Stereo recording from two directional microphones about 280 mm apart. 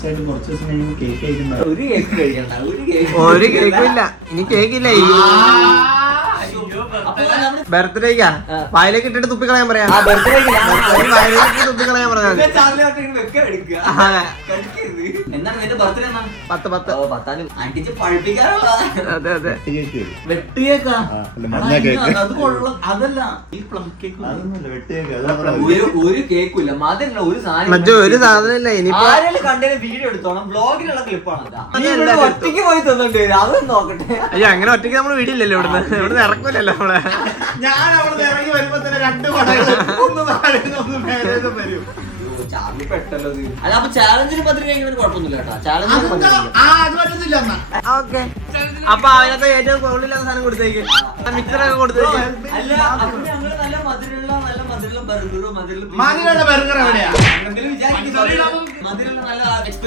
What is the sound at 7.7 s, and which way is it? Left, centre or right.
Speech, centre.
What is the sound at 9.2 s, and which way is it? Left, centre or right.
Speech, centre.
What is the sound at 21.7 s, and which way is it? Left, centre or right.
Speech, left.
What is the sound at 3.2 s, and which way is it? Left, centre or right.
Speech, centre.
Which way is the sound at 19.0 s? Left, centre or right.
Centre.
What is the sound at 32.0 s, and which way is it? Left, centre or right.
Speech, centre.